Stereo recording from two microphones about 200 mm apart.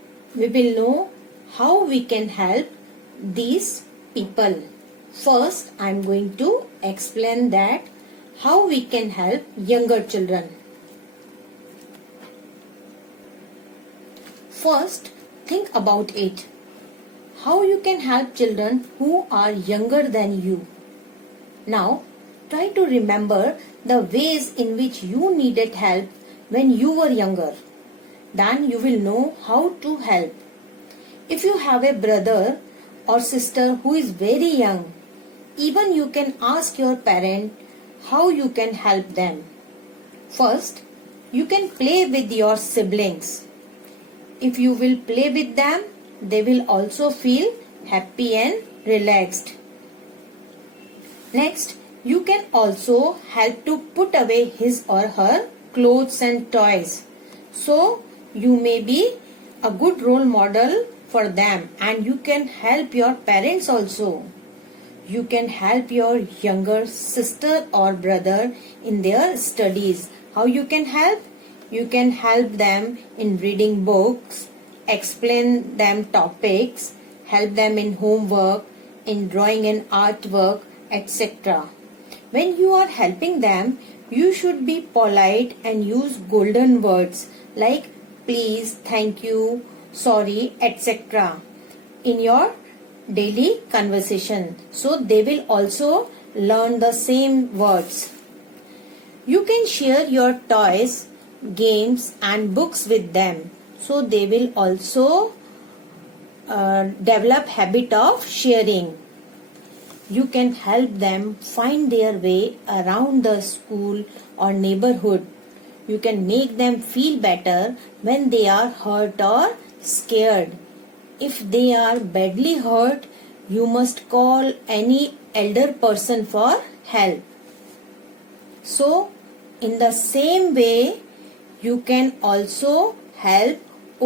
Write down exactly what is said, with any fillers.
we will know how we can help these people. First, I am going to explain that how we can help younger children. First, think about it. How you can help children who are younger than you. Now, try to remember the ways in which you needed help when you were younger. Then you will know how to help. If you have a brother or sister who is very young, even you can ask your parent how you can help them. First, you can play with your siblings. If you will play with them, they will also feel happy and relaxed. Next, you can also help to put away his or her clothes and toys. So, you may be a good role model for them, and you can help your parents also. You can help your younger sister or brother in their studies. How you can help? You can help them in reading books, explain them topics, help them in homework, in drawing and artwork, et cetera. When you are helping them, you should be polite and use golden words like please, thank you, sorry, et cetera in your daily conversation. So they will also learn the same words. You can share your toys, games and books with them. So they will also uh, develop habit of sharing. You can help them find their way around the school or neighborhood. You can make them feel better when they are hurt or scared. If they are badly hurt, you must call any elder person for help. So, in the same way, you can also help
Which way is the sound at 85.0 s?
55° right (ahead or behind).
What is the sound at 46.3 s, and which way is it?
Speech, 55° right (ahead or behind).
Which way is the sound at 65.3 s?
50° right (ahead or behind).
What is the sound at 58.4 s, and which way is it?
Speech, 50° right (ahead or behind).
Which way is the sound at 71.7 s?
50° right (ahead or behind).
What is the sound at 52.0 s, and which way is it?
Speech, 55° right (ahead or behind).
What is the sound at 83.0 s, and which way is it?
Speech, 50° right (ahead or behind).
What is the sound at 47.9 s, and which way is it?
Speech, 50° right (ahead or behind).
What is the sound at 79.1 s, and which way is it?
Speech, 55° right (ahead or behind).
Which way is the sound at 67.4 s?
50° right (ahead or behind).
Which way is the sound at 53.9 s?
50° right (ahead or behind).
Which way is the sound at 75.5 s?
55° right (ahead or behind).